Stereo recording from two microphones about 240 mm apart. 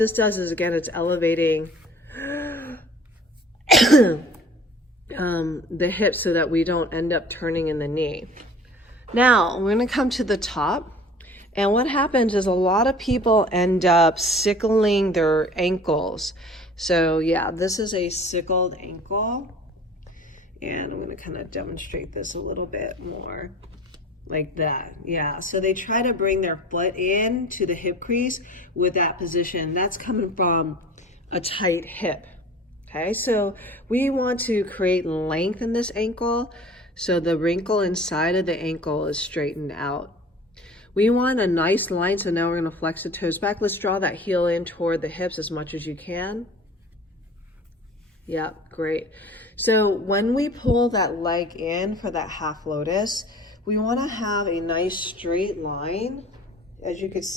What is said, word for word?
this does is, again, it's elevating um, the hips so that we don't end up turning in the knee. Now, we're going to come to the top. And what happens is a lot of people end up sickling their ankles. So yeah, this is a sickled ankle. And I'm going to kind of demonstrate this a little bit more like that. Yeah, so they try to bring their foot in to the hip crease with that position. That's coming from a tight hip. Okay, so we want to create length in this ankle so the wrinkle inside of the ankle is straightened out. We want a nice line, so now we're going to flex the toes back. Let's draw that heel in toward the hips as much as you can. Yep, great. So when we pull that leg in for that half lotus, we want to have a nice straight line, as you can see.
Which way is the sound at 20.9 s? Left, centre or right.
Right.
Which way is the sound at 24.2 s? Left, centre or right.
Left.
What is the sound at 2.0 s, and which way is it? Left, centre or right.
Gasp, centre.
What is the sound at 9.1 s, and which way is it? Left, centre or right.
Speech, centre.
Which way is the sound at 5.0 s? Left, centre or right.
Centre.